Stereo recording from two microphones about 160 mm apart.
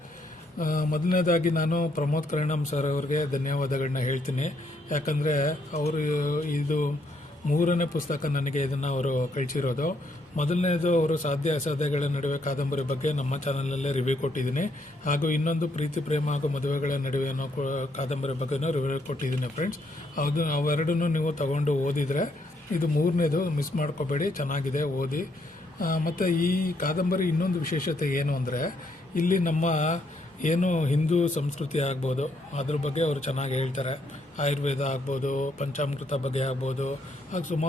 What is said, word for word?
ಮೊದಲನೇದಾಗಿ ನಾನು ಪ್ರಮೋದ್ ಕರಣಮ್ ಸರ್ ಅವರಿಗೆ ಧನ್ಯವಾದಗಳನ್ನ ಹೇಳ್ತೀನಿ. ಯಾಕಂದರೆ ಅವರು ಇದು ಮೂರನೇ ಪುಸ್ತಕ ನನಗೆ ಇದನ್ನು ಅವರು ಕಳಿಸಿರೋದು. ಮೊದಲನೇದು ಅವರು ಸಾಧ್ಯ ಅಸಾಧ್ಯಗಳ ನಡುವೆ ಕಾದಂಬರಿ ಬಗ್ಗೆ ನಮ್ಮ ಚಾನಲಲ್ಲೇ ರಿವ್ಯೂ ಕೊಟ್ಟಿದ್ದೀನಿ. ಹಾಗೂ ಇನ್ನೊಂದು ಪ್ರೀತಿ ಪ್ರೇಮ ಹಾಗೂ ಮದುವೆಗಳ ನಡುವೆ ಅನ್ನೋ ಕಾದಂಬರಿ ಬಗ್ಗೆನೂ ರಿವ್ಯೂ ಕೊಟ್ಟಿದ್ದೀನಿ ಫ್ರೆಂಡ್ಸ್. ಅದು ಅವೆರಡನ್ನೂ ನೀವು ತಗೊಂಡು ಓದಿದರೆ ಇದು ಮೂರನೇದು ಮಿಸ್ ಮಾಡ್ಕೋಬೇಡಿ, ಚೆನ್ನಾಗಿದೆ, ಓದಿ. ಮತ್ತು ಈ ಕಾದಂಬರಿ ಇನ್ನೊಂದು ವಿಶೇಷತೆ ಏನು ಅಂದರೆ ಇಲ್ಲಿ ನಮ್ಮ ಏನು ಹಿಂದೂ ಸಂಸ್ಕೃತಿ ಆಗ್ಬೋದು ಅದ್ರ ಬಗ್ಗೆ ಅವರು ಚೆನ್ನಾಗಿ ಹೇಳ್ತಾರೆ. ಆಯುರ್ವೇದ ಆಗ್ಬೋದು, ಪಂಚಾಮೃತ ಬಗ್ಗೆ ಆಗ್ಬೋದು, ಅದು ಸುಮಾರು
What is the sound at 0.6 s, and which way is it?
A man's voice, 60° left (ahead or behind).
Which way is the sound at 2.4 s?
45° left (ahead or behind).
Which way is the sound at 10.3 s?
45° left (ahead or behind).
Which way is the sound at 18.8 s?
50° left (ahead or behind).